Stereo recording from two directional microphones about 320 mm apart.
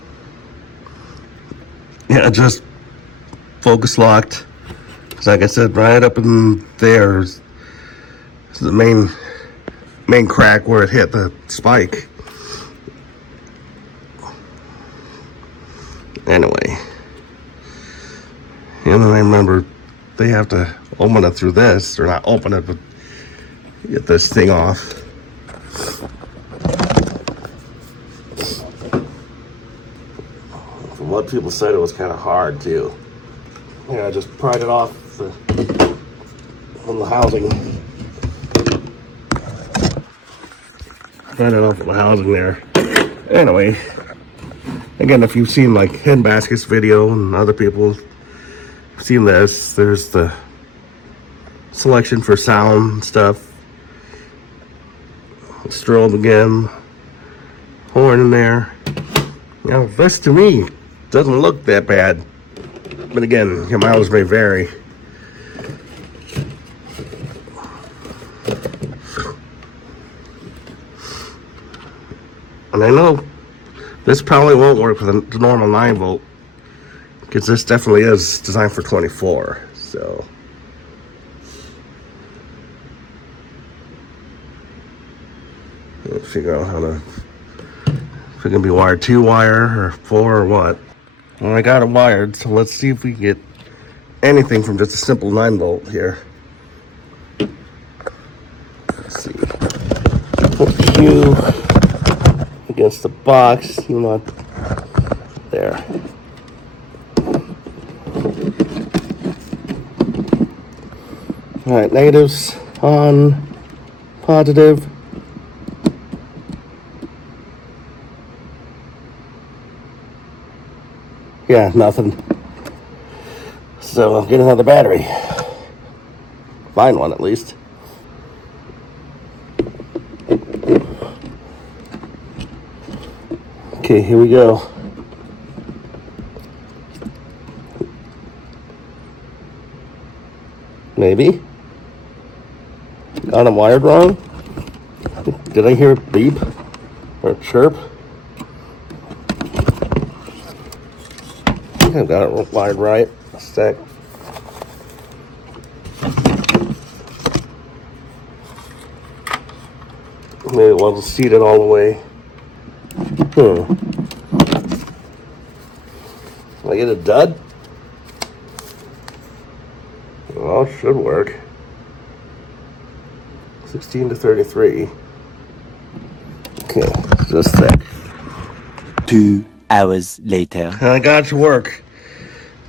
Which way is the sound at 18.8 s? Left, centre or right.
Centre.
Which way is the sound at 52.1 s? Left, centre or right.
Left.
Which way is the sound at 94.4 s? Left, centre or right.
Centre.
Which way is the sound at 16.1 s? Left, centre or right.
Centre.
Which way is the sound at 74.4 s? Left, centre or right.
Centre.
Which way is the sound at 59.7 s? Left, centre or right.
Centre.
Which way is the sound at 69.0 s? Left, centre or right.
Centre.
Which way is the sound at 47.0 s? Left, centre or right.
Left.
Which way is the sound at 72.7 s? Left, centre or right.
Centre.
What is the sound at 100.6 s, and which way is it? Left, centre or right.
Vehicle, centre.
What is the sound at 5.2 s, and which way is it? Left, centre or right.
Speech, centre.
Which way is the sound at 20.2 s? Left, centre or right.
Centre.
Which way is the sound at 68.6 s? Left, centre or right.
Right.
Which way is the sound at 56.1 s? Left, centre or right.
Centre.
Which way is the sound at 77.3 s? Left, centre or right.
Centre.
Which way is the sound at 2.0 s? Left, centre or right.
Centre.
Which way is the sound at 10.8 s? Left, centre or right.
Centre.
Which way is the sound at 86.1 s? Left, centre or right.
Centre.